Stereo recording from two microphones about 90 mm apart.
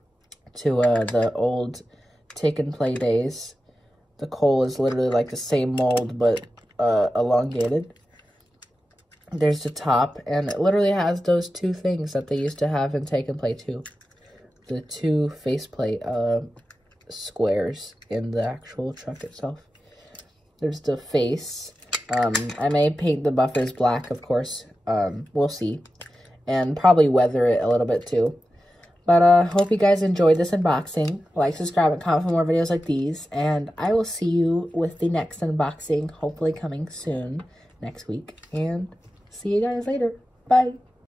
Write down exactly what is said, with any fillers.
to uh, the old Take and Play days. The coal is literally like the same mold, but uh, elongated. There's the top, and it literally has those two things that they used to have in Take and Play two. The two faceplate uh, squares in the actual truck itself. There's the face. Um, I may paint the buffers black, of course. Um, we'll see. And probably weather it a little bit too. But uh, hope you guys enjoyed this unboxing. Like, subscribe, and comment for more videos like these. And I will see you with the next unboxing, hopefully coming soon next week. And see you guys later. Bye.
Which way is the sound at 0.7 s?
15° left (ahead or behind).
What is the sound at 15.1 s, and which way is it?
Speech, centre (ahead or behind).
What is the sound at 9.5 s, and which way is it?
Speech, centre (ahead or behind).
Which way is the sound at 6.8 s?
Centre (ahead or behind).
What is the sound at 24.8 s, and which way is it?
Speech, 5° left (ahead or behind).